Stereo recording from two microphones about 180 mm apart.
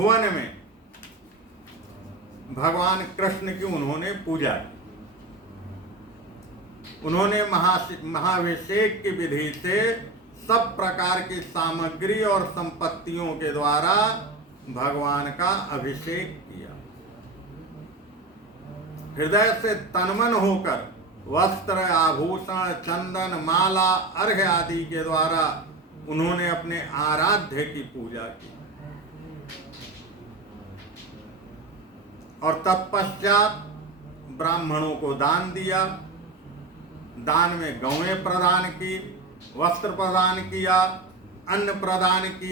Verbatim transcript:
भुवन में भगवान कृष्ण की उन्होंने पूजा की। उन्होंने महा महाभिषेक की विधि से सब प्रकार की सामग्री और संपत्तियों के द्वारा भगवान का अभिषेक किया। हृदय से तन्मन होकर वस्त्र, आभूषण, चंदन, माला, अर्घ्य आदि के द्वारा उन्होंने अपने आराध्य की पूजा की और तत्पश्चात ब्राह्मणों को दान दिया। दान में गौएं प्रदान की, वस्त्र प्रदान किया, अन्न प्रदान किया।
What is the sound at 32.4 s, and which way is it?
Speech, 15° left (ahead or behind).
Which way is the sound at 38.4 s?
15° left (ahead or behind).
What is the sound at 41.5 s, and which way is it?
Speech, 15° left (ahead or behind).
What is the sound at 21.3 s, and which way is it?
Speech, 15° left (ahead or behind).